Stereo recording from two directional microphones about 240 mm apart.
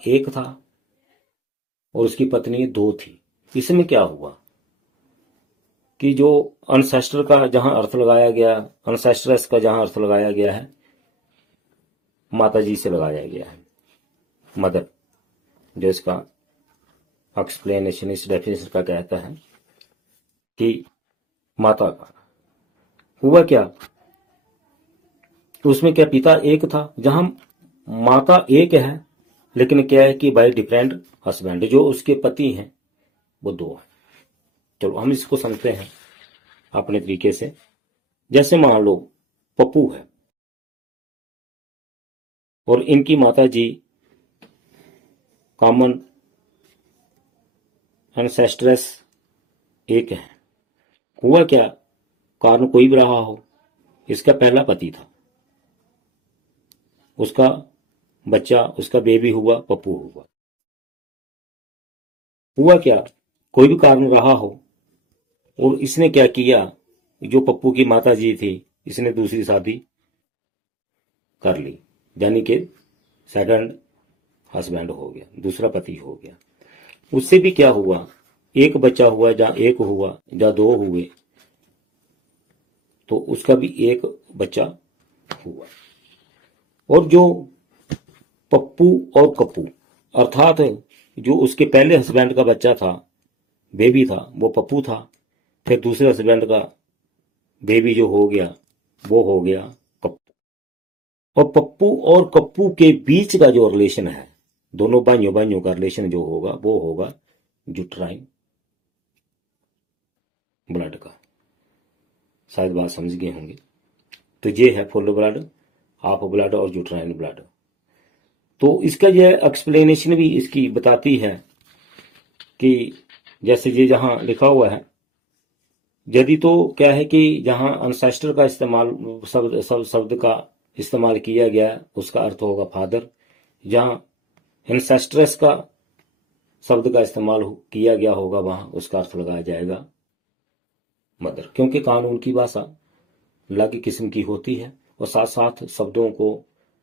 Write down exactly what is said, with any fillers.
एक था और उसकी पत्नी दो थी। इसमें क्या हुआ कि जो अनसेस्टर का जहां अर्थ लगाया गया, अनसेस्ट्रेस का जहां अर्थ लगाया गया है, माता जी से लगाया गया है, मदर, जो इसका एक्सप्लेनेशन इस डेफिनेशन का कहता है कि माता का हुआ क्या, तो उसमें क्या पिता एक था, जहां माता एक है लेकिन क्या है कि बाय डिफरेंट हस्बैंड, जो उसके पति हैं वो दो हैं। चलो हम इसको समझते हैं अपने तरीके से। जैसे मान लो पप्पू है और इनकी माता जी कॉमन एंसेस्ट्रेस एक है। हुआ क्या, कारण कोई भी रहा हो, इसका पहला पति था, उसका बच्चा, उसका बेबी हुआ, पप्पू हुआ। हुआ क्या, कोई भी कारण रहा हो और इसने क्या किया, जो पप्पू की माता जी थी इसने दूसरी शादी कर ली, यानी कि सेकंड हस्बैंड हो गया, दूसरा पति हो गया। उससे भी क्या हुआ, एक बच्चा हुआ, जहां एक हुआ जहां दो हुए, तो उसका भी एक बच्चा हुआ। और जो पप्पू और कप्पू अर्थात जो उसके पहले हस्बैंड का बच्चा था, बेबी था, वो पप्पू था, फिर दूसरे हस्बैंड का बेबी जो हो गया वो हो गया कप्पू। और पप्पू और कप्पू के बीच का जो रिलेशन है, दोनों भाइयों भाइयों का रिलेशन जो होगा वो होगा यूट्राइन ब्लड का। शायद बात समझ गए होंगे। तो ये है फुल ब्लड, हाफ ब्लड और यूट्राइन ब्लड। तो इसका यह एक्सप्लेनेशन भी इसकी बताती है कि जैसे ये जहां लिखा हुआ है, यदि तो क्या है कि जहां अनसेस्टर का इस्तेमाल शब्द शब्द शब्द का इस्तेमाल किया गया उसका अर्थ होगा फादर, जहां एंसेस्ट्रेस का शब्द का इस्तेमाल किया गया होगा वहां उसका अर्थ लगाया जाएगा मदर, क्योंकि कानून की भाषा अलग किस्म की होती है और साथ साथ शब्दों को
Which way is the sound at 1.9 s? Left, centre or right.
Right.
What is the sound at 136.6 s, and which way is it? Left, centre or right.
Speech, right.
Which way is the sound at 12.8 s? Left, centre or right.
Right.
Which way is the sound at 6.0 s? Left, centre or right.
Right.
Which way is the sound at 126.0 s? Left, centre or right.
Right.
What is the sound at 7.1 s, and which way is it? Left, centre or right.
Speech, right.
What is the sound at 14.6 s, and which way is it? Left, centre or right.
Speech, right.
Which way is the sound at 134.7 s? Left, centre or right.
Right.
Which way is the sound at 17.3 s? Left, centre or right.
Right.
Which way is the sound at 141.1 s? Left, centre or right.
Right.